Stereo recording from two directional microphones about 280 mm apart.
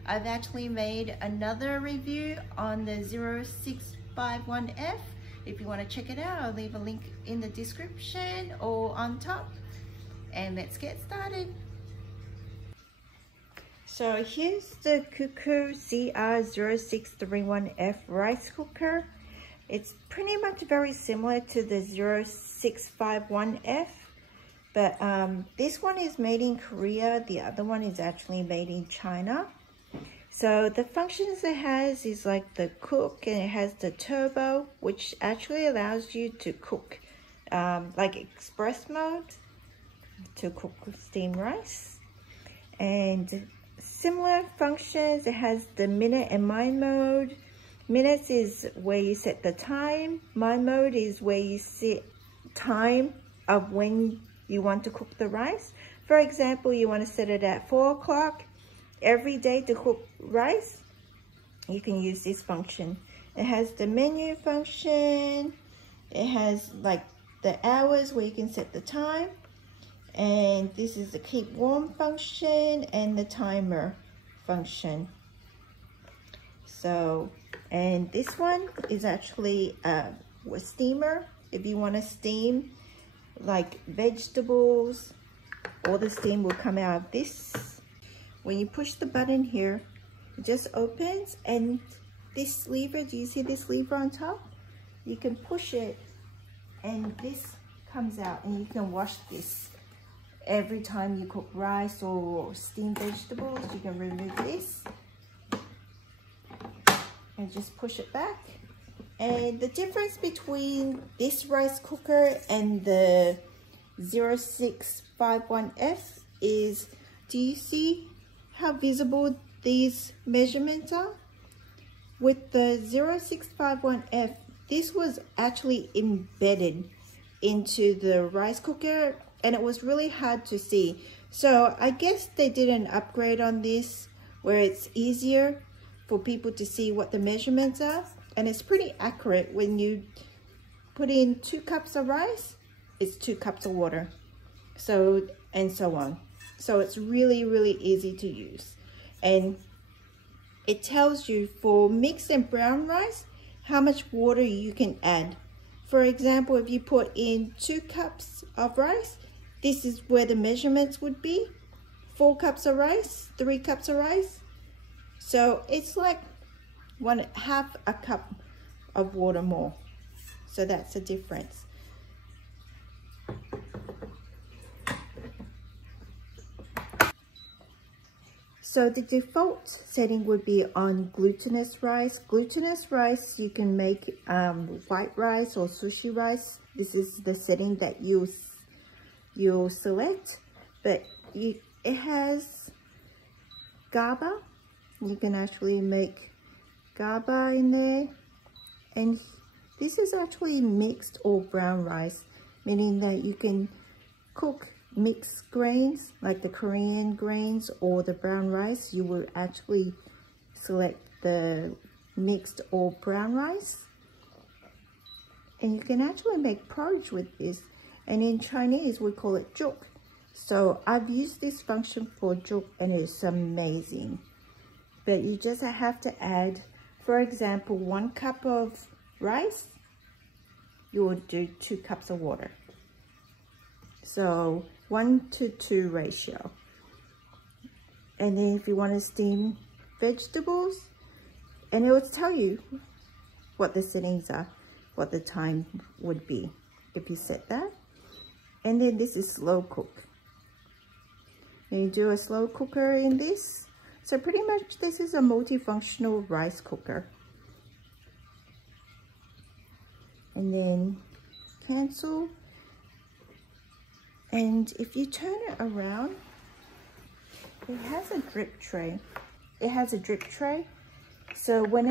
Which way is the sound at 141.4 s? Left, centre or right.
Centre.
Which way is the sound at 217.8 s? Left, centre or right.
Centre.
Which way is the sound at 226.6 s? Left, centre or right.
Centre.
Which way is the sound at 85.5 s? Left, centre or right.
Centre.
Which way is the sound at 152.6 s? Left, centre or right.
Centre.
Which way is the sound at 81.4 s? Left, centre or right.
Right.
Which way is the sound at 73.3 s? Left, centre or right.
Right.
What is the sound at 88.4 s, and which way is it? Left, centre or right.
Speech, right.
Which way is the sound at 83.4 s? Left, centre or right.
Centre.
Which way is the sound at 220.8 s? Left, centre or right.
Centre.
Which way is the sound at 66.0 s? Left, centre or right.
Right.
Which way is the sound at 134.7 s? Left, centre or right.
Centre.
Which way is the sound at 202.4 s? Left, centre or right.
Centre.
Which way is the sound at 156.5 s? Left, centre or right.
Right.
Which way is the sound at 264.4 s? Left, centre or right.
Centre.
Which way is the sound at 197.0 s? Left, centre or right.
Centre.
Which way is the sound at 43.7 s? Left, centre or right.
Centre.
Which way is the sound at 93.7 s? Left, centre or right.
Centre.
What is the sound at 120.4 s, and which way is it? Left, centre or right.
Speech, centre.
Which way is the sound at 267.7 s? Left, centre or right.
Centre.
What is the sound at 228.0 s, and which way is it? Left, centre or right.
Speech, centre.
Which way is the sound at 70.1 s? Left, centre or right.
Right.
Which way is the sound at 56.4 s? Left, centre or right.
Centre.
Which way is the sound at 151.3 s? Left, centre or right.
Right.